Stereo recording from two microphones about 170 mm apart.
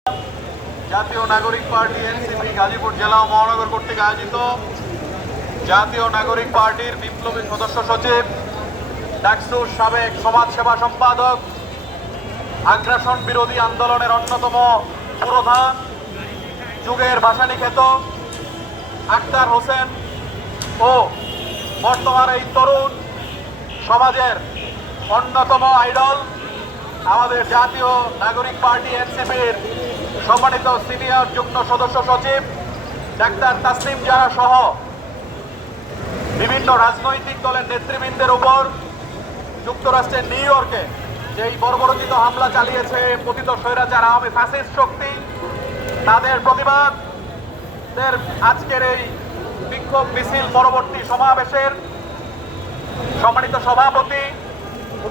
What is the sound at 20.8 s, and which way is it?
A man's voice, 15° left (ahead or behind).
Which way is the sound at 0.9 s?
15° left (ahead or behind).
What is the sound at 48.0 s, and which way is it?
Speech, 20° left (ahead or behind).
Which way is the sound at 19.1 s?
15° left (ahead or behind).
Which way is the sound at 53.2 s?
15° left (ahead or behind).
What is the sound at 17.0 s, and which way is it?
Speech, 15° left (ahead or behind).